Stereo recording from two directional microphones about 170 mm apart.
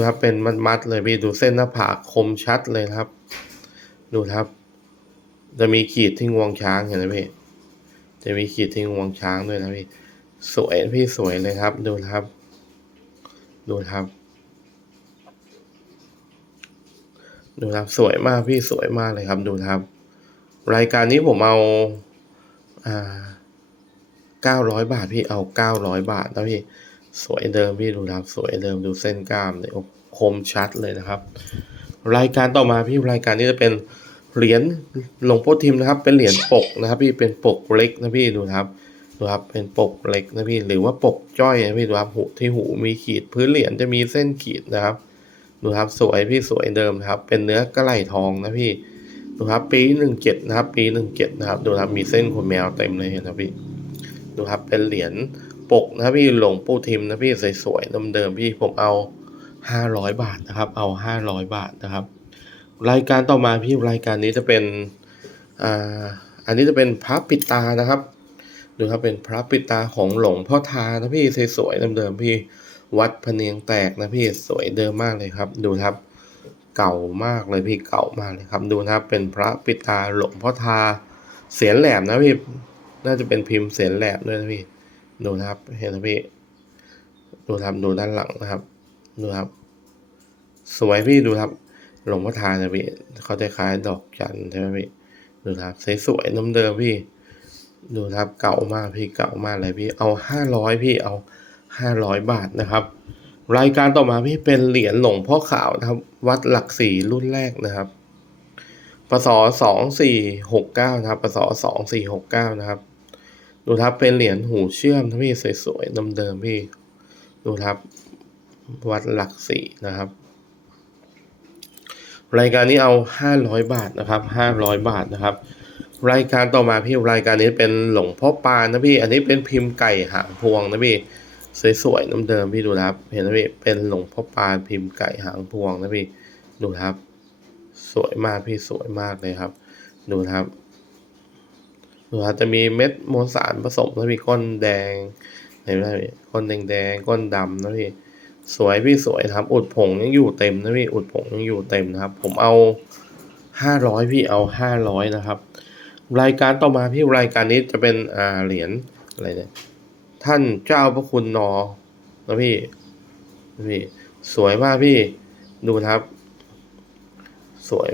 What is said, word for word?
ครับเป็นมัดๆเลยพี่ดูเส้นหน้าผากคมชัดเลยครับดูครับจะมีขีดที่งวงช้างเห็นไหมพี่จะมีขีดที่งวงช้างด้วยนะพี่สวยพี่สวยเลยครับดูครับดูครับดูครับสวยมากพี่สวยมากเลยครับดูครับรายการนี้ผมเอาอ่าเก้าร้อยบาทพี่เอาเก้าร้อยบาทนะพี่สวยเดิมพี่ดูครับสวยเดิมดูเส้นกล้ามเลยคมชัดเลยนะครับรายการต่อมาพี่รายการนี้จะเป็นเหรียญหลวงพ่อทิมนะครับเป็นเหรียญปกนะครับพี่เป็นปกเล็กนะพี่ดูครับดูครับเป็นปกเล็กนะพี่หรือว่าปกจ้อยนะพี่ดูครับหูที่หูมีขีดพื้นเหรียญจะมีเส้นขีดนะครับดูครับสวยพี่สวยเดิมนะครับเป็นเนื้อกระไหล่ทองนะพี่ดูครับปีหนึ่งเจ็ดนะครับปีหนึ่งเจ็ดนะครับดูครับมีเส้นขนแมวเต็มเลยเห็นไหมพี่ดูครับเป็นเหรียญปกนะพี่หลวงปู่ทิมนะพี่สวยๆเดิมๆพี่ผมเอาห้าร้อยบาทนะครับเอาห้าร้อยบาทนะครับรายการต่อมาพี่รายการนี้จะเป็นอ่าอันนี้จะเป็นพระปิดตานะครับดูครับเป็นพระปิดตาของหลวงพ่อทานะพี่สวยๆเดิมๆพี่วัดพะเนียงแตกนะพี่สวยเดิมมากเลยครับดูครับเก่ามากเลยพี่เก่ามากเลยครับดูนะครับเป็นพระปิดตาหลวงพ่อทาเสียนแหลมนะพี่น่าจะเป็นพิมพ์เสียนแหลมด้วยนะพี่ดูนะครับเห็นนะพี่ดูครับดูด้านหลังนะครับดูครับสวยพี่ดูครับหลวงพ่อทานะพี่เขาจะคล้ายดอกจันทร์ใช่ไหมพี่ดูครับสวยๆเดิมๆพี่ดูครับเก่ามากพี่เก่ามากเลยพี่เอาห้าร้อยพี่เอาห้าร้อยบาทนะครับรายการต่อมาพี่เป็นเหรียญหลวงพ่อขาวนะครับวัดหลักสี่รุ่นแรกนะครับพศสองสี่หกเก้านะครับพศสองสี่หกเก้านะครับดูครับเป็นเหรียญหูเชื่อมนะพี่สวยๆเดิมๆพี่ดูครับวัดหลักสี่นะครับรายการนี้เอาห้าร้อยบาทนะครับห้าร้อยบาทนะครับรายการต่อมาพี่รายการนี้เป็นหลวงพ่อปานนะพี่อันนี้เป็นพิมพ์ไก่หางพวงนะพี่สวยๆเดิมๆพี่ดูครับเห็นไหมพี่เป็นหลวงพ่อปานพิมพ์ไก่หางพวงนะพี่ดูครับสวยมากพี่สวยมากเลยครับดูครับดูครับจะมีเม็ดมวลสารผสมนะพี่ก้นแดงเห็นไหมพี่ก้นแดงๆก้นดำนะพี่สวยพี่สวยครับอุดผงยังอยู่เต็มนะพี่อุดผงยังอยู่เต็มนะครับผมเอาห้าร้อยพี่เอาห้าร้อยนะครับรายการต่อมาพี่รายการนี้จะเป็นอ่าเหรียญอะไรเนี่ยท่านเจ้าพระคุณนอนะพี่พี่สวยมากพี่ดูครับสวย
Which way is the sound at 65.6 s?
15° left (ahead or behind).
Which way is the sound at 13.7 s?
15° left (ahead or behind).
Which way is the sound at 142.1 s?
15° left (ahead or behind).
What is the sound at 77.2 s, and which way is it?
Speech, 15° left (ahead or behind).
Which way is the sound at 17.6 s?
10° left (ahead or behind).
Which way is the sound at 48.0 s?
15° left (ahead or behind).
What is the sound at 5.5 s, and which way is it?
Speech, 10° left (ahead or behind).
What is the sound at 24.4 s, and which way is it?
Speech, 10° left (ahead or behind).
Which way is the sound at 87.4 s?
15° left (ahead or behind).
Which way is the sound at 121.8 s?
5° left (ahead or behind).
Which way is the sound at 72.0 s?
20° left (ahead or behind).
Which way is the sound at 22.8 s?
15° left (ahead or behind).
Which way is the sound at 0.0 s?
15° left (ahead or behind).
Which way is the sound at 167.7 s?
15° left (ahead or behind).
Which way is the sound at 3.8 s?
10° left (ahead or behind).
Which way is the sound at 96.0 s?
15° left (ahead or behind).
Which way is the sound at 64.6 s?
Centre (ahead or behind).